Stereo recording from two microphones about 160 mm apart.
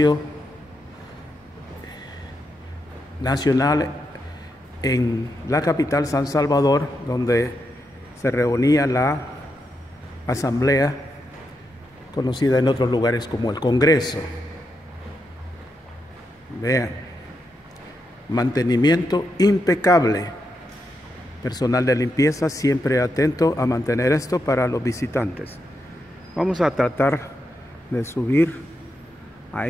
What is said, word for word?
nacional en la capital San Salvador, donde se reunía la asamblea conocida en otros lugares como el Congreso. Vean, mantenimiento impecable, personal de limpieza siempre atento a mantener esto para los visitantes. Vamos a tratar de subir a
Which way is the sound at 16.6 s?
20° left (ahead or behind).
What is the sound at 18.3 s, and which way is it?
A man's voice, 25° left (ahead or behind).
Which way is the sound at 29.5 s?
15° left (ahead or behind).